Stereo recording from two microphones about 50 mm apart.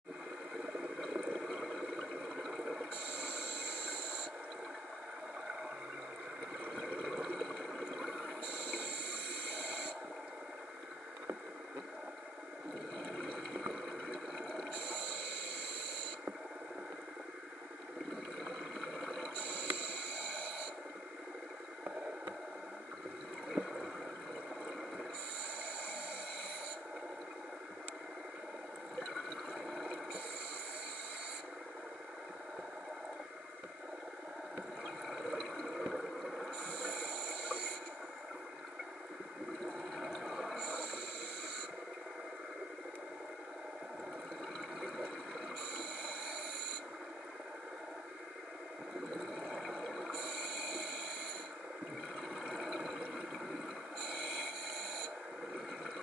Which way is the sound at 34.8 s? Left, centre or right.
Centre.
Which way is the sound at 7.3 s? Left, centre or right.
Centre.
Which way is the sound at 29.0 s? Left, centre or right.
Centre.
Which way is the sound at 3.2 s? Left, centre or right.
Centre.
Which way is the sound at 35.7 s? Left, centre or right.
Centre.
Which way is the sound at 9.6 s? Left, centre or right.
Centre.